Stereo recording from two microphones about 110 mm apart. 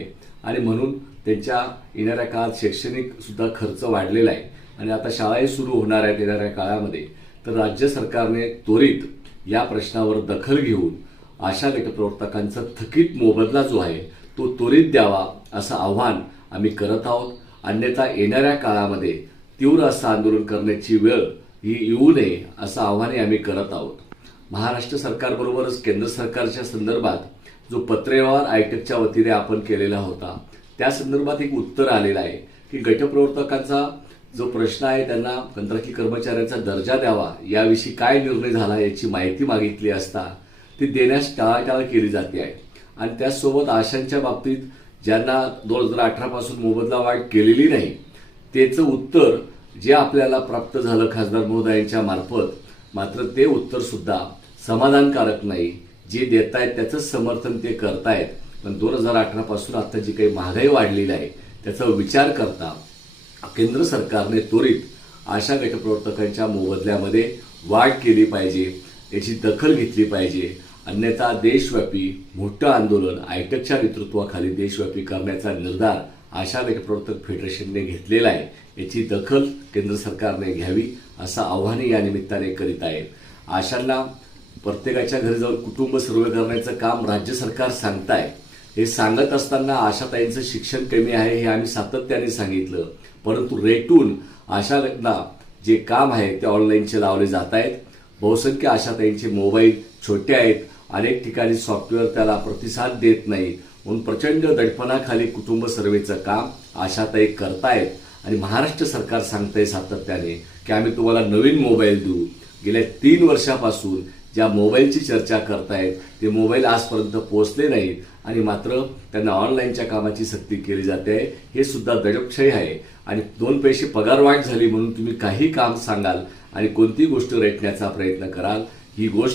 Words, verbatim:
आणि म्हणून त्यांच्या येणाऱ्या काळात शैक्षणिक सुद्धा खर्च वाढलेला आहे आणि आता शाळाही सुरू होणार आहेत येणाऱ्या काळामध्ये. तर राज्य सरकारने त्वरित या प्रश्नावर दखल घेऊन आशा गटप्रवर्तकांचा थकीत मोबदला जो आहे तो त्वरित द्यावा असं आव्हान आम्ही करत आहोत. अन्यथा येणाऱ्या काळामध्ये तीव्र असं आंदोलन करण्याची वेळ ही येऊ नये असं आव्हानही आम्ही करत आहोत. महाराष्ट्र सरकारबरोबरच केंद्र सरकारच्या संदर्भात जो पत्रव्यवहार आयटेकच्या वतीने आपण केलेला होता त्या संदर्भात एक उत्तर आलेलं आहे की गटप्रवर्तकांचा जो प्रश्न आहे त्यांना कंत्राटी कर्मचाऱ्यांचा दर्जा द्यावा याविषयी काय निर्णय झाला याची माहिती मागितली असता ती देण्यास टाळाटाळ केली जाते आहे. आणि त्याचसोबत आशांच्या बाबतीत ज्यांना दोन हजार अठरा पासून मोबदला वाढ केलेली नाही त्याचं उत्तर जे आपल्याला प्राप्त झालं खासदार महोदयांच्या मार्फत, मात्र ते उत्तर सुद्धा समाधानकारक नाही. जे देत आहेत त्याचंच समर्थन ते करतायत, पण दोन हजार अठरा पासून आता जी काही महागाई वाढलेली आहे त्याचा विचार करता केंद्र सरकारने त्वरित आशा गटप्रवर्तकांच्या मोबदल्यामध्ये वाढ केली पाहिजे, याची दखल घेतली पाहिजे. अन्यथा देशव्यापी मोठं आंदोलन आयटेकच्या नेतृत्वाखाली देशव्यापी करण्याचा निर्धार आशा गटप्रवर्तक फेडरेशनने घेतलेला आहे. याची दखल केंद्र सरकारने घ्यावी असं आव्हानही या निमित्ताने करीत आहे. आशांना प्रत्येकाच्या घरी जाऊन कुटुंब सर्वे करण्याचं काम राज्य सरकार सांगताय. हे सांगत असताना आशाताईंचं शिक्षण कमी आहे हे आम्ही सातत्याने सांगितलं, परंतु रेटून आशांना जे काम आहे ते ऑनलाईनचे लावले जात आहेत. बहुसंख्य आशाताईंचे मोबाईल छोटे आहेत, अनेक ठिकाणी सॉफ्टवेअर त्याला प्रतिसाद देत नाहीत, म्हणून प्रचंड दडपणाखाली कुटुंब सर्वेचं काम आशाताई करतायत. आणि महाराष्ट्र सरकार सांगतंय सातत्याने की आम्ही तुम्हाला नवीन मोबाईल देऊ. गेल्या तीन वर्षापासून ज्या मोबाईलची चर्चा करतायत ते मोबाईल आजपर्यंत पोहोचले नाहीत आणि मात्र त्यांना ऑनलाईनच्या कामाची सक्ती केली जाते. हे सुद्धा दडपशाही आहे. आणि दोन पैसे पगारवाढ झाली म्हणून तुम्ही काही काम सांगाल आणि कोणती गोष्ट रेटण्याचा प्रयत्न कराल, ही गोष्ट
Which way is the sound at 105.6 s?
15° left (ahead or behind).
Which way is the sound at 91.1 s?
15° left (ahead or behind).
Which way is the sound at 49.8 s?
20° left (ahead or behind).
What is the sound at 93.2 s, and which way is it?
Speech, 20° left (ahead or behind).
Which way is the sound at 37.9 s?
25° left (ahead or behind).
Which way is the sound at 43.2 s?
20° left (ahead or behind).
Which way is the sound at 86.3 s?
20° left (ahead or behind).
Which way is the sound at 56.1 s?
25° left (ahead or behind).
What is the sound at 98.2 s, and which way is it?
Speech, 20° left (ahead or behind).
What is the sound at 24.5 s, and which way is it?
Speech, 25° left (ahead or behind).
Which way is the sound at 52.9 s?
20° left (ahead or behind).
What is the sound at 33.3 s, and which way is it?
Speech, 25° left (ahead or behind).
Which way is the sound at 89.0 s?
15° left (ahead or behind).